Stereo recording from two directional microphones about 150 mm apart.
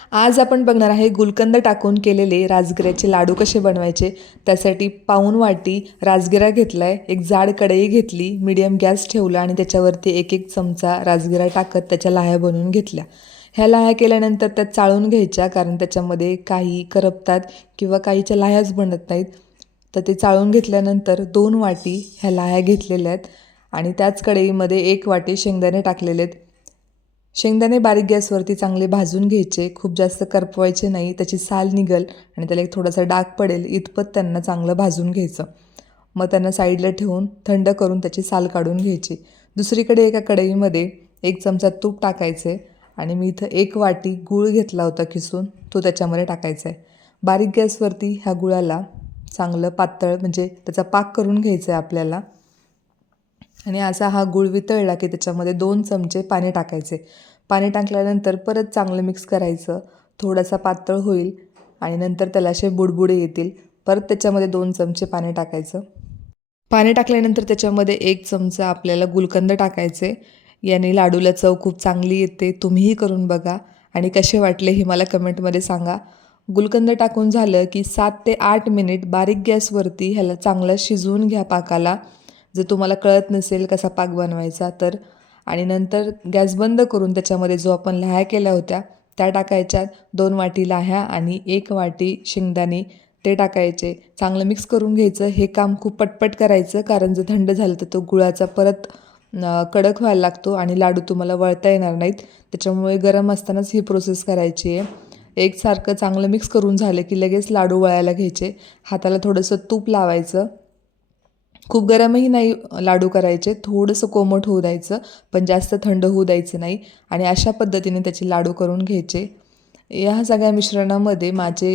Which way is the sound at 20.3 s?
35° left (ahead or behind).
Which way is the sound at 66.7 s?
55° left (ahead or behind).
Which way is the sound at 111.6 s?
30° left (ahead or behind).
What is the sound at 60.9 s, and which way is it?
A woman's voice, 20° left (ahead or behind).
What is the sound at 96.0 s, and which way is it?
A woman's voice, 45° left (ahead or behind).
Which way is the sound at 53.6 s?
25° left (ahead or behind).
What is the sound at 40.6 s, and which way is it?
A woman's voice, 25° left (ahead or behind).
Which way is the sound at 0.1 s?
45° left (ahead or behind).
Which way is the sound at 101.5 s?
40° left (ahead or behind).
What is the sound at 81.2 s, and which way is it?
A woman's voice, 35° left (ahead or behind).